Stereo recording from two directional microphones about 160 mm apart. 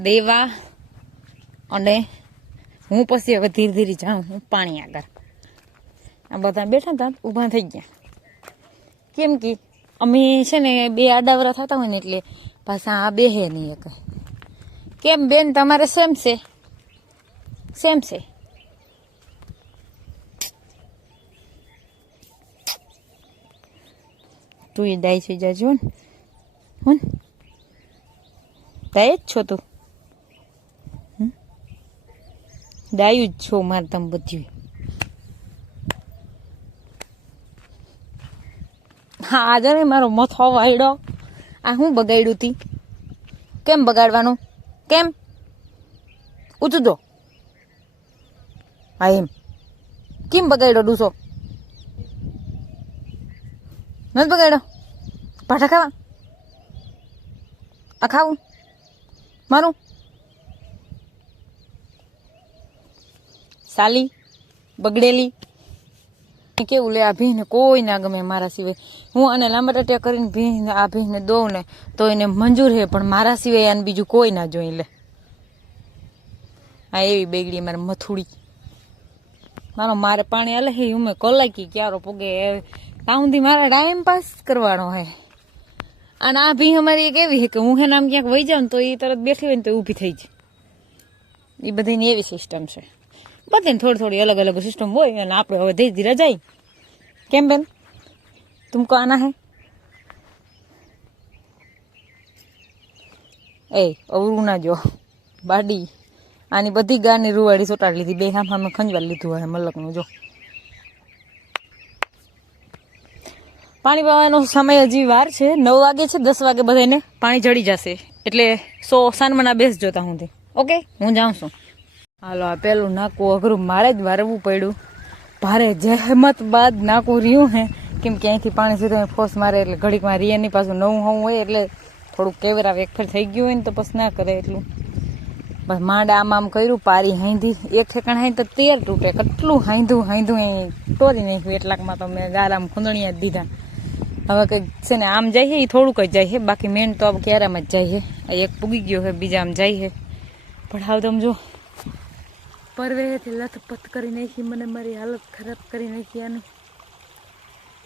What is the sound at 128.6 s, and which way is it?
Speech, 20° right (ahead or behind).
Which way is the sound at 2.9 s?
65° right (ahead or behind).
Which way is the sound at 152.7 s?
10° right (ahead or behind).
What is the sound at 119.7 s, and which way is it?
A woman's voice, 25° left (ahead or behind).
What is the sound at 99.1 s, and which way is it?
Speech, 15° right (ahead or behind).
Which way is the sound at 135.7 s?
30° right (ahead or behind).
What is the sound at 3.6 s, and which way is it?
A woman's voice, 45° right (ahead or behind).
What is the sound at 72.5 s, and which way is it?
Speech, 25° right (ahead or behind).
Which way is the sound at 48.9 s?
20° right (ahead or behind).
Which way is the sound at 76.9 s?
15° right (ahead or behind).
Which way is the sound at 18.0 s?
40° right (ahead or behind).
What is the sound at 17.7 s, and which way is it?
A woman's voice, 25° right (ahead or behind).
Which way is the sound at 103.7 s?
30° right (ahead or behind).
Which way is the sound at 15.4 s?
15° right (ahead or behind).